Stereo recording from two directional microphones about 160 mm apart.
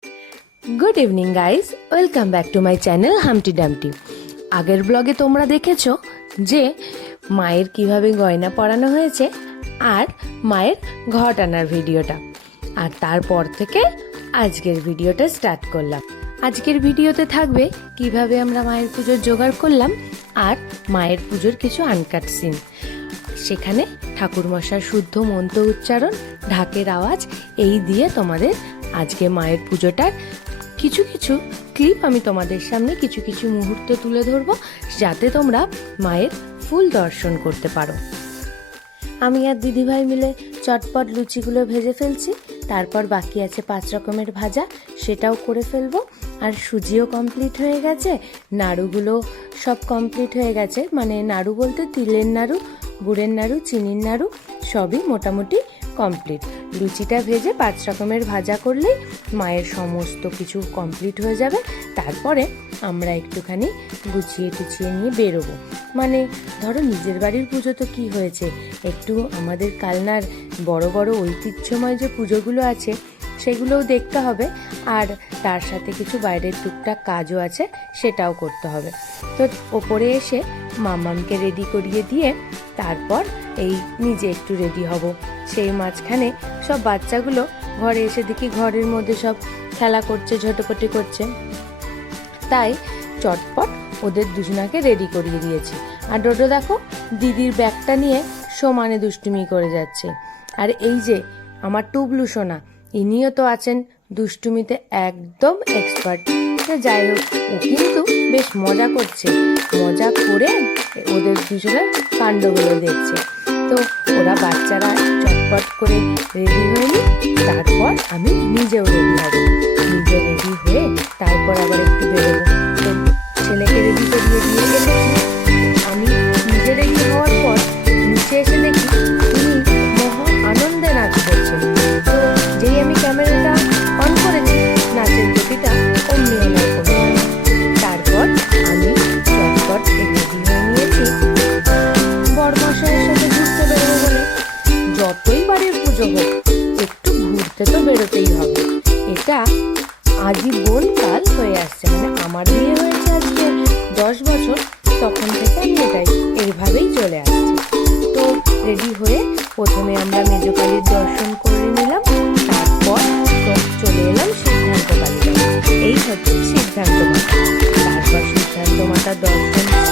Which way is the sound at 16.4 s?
60° left (ahead or behind).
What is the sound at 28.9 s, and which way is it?
Speech, 75° left (ahead or behind).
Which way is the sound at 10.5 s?
45° left (ahead or behind).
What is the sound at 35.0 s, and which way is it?
Speech, 90° left.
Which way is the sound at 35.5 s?
70° left (ahead or behind).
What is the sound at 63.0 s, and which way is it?
Speech, 25° left (ahead or behind).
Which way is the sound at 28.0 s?
90° left.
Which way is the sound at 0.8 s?
50° left (ahead or behind).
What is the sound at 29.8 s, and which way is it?
Speech, 65° left (ahead or behind).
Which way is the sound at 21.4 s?
75° left (ahead or behind).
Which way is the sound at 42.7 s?
30° left (ahead or behind).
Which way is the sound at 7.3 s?
60° left (ahead or behind).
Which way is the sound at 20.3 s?
60° left (ahead or behind).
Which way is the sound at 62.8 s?
35° left (ahead or behind).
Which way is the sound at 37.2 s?
90° left.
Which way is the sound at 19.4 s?
90° left.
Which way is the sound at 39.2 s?
45° left (ahead or behind).